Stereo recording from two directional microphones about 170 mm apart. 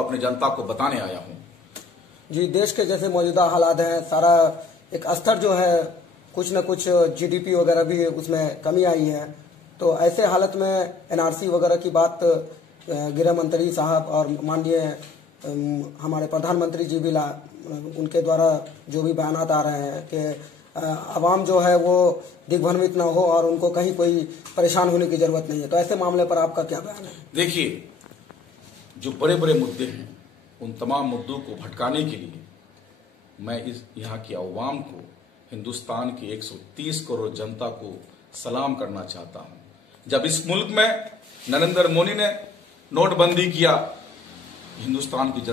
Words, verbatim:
अपनी जनता को बताने आया हूं। जी, देश के जैसे मौजूदा हालात हैं, सारा एक स्तर जो है कुछ न कुछ जीडीपी वगैरह भी उसमें कमी आई है, तो ऐसे हालत में एनआरसी वगैरह की बात गृह मंत्री साहब और माननीय हमारे प्रधानमंत्री जी भी ला उनके द्वारा जो भी बयानात आ रहे हैं कि आवाम जो है वो दिग्भ्रमित न हो और उनको कहीं कोई परेशान होने की जरूरत नहीं है, तो ऐसे मामले पर आपका क्या बयान है? देखिए, जो बड़े बड़े मुद्दे हैं उन तमाम मुद्दों को भटकाने के लिए मैं इस यहाँ की अवाम को, हिंदुस्तान की एक सौ तीस करोड़ जनता को सलाम करना चाहता हूं। जब इस मुल्क में नरेंद्र मोदी ने नोटबंदी किया, हिंदुस्तान की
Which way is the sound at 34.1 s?
Centre (ahead or behind).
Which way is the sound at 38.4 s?
Centre (ahead or behind).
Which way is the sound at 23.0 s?
20° left (ahead or behind).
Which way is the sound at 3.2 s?
25° left (ahead or behind).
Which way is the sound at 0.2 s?
5° right (ahead or behind).